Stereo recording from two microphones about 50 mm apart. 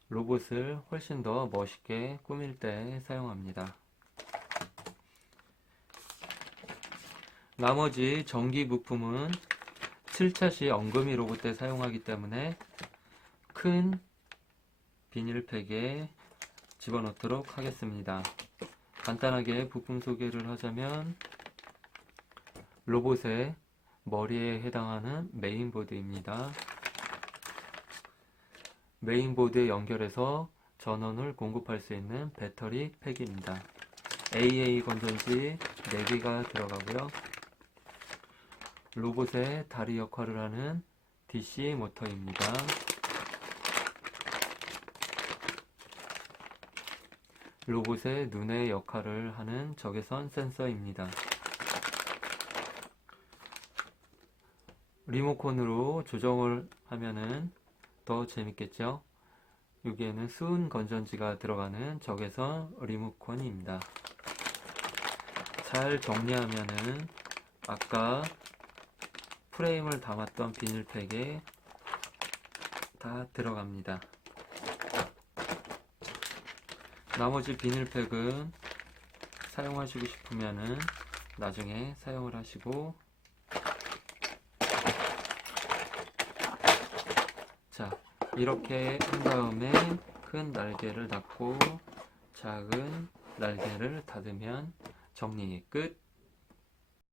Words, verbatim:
로봇을 훨씬 더 멋있게 꾸밀 때 사용합니다. 나머지 전기 부품은 칠 차 시 엉금이 로봇 때 사용하기 때문에 큰 비닐팩에 집어넣도록 하겠습니다. 간단하게 부품 소개를 하자면 로봇의 머리에 해당하는 메인보드입니다. 메인보드에 연결해서 전원을 공급할 수 있는 배터리 팩입니다. 에이에이 건전지 네 개가 들어가고요. 로봇의 다리 역할을 하는 디씨 모터입니다. 로봇의 눈의 역할을 하는 적외선 센서입니다. 리모컨으로 조정을 하면은 더 재밌겠죠? 여기에는 수은 건전지가 들어가는 적외선 리모컨입니다. 잘 정리하면은 아까 프레임을 담았던 비닐팩에 다 들어갑니다. 나머지 비닐팩은 사용하시고 싶으면은 나중에 사용을 하시고, 자, 이렇게 한 다음에 큰 날개를 닫고 작은 날개를 닫으면 정리 끝.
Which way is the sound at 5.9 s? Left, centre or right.
Right.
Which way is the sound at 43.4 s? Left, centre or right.
Left.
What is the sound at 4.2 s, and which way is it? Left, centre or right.
Typing, left.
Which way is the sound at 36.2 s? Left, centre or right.
Left.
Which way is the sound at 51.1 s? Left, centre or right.
Left.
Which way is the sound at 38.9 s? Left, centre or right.
Left.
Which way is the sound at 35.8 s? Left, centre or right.
Left.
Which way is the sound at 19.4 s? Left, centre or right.
Left.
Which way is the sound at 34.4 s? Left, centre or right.
Left.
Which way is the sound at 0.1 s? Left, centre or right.
Left.